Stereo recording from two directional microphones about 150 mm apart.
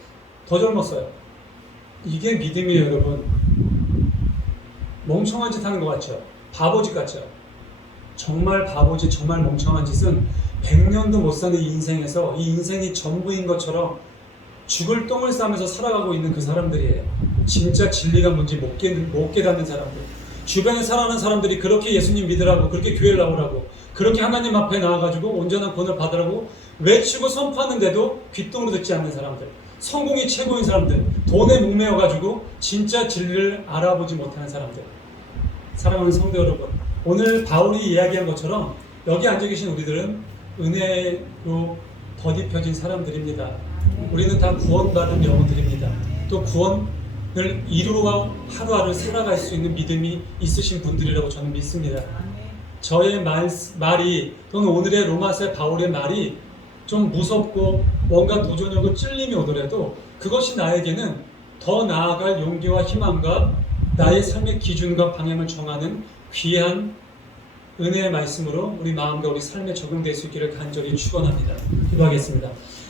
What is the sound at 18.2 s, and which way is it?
A man's voice, 40° left (ahead or behind).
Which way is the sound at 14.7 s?
45° left (ahead or behind).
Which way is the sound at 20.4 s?
45° left (ahead or behind).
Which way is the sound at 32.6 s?
40° left (ahead or behind).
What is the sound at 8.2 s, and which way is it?
A man's voice, 45° left (ahead or behind).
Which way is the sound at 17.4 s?
45° left (ahead or behind).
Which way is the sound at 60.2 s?
40° left (ahead or behind).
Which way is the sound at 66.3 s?
40° left (ahead or behind).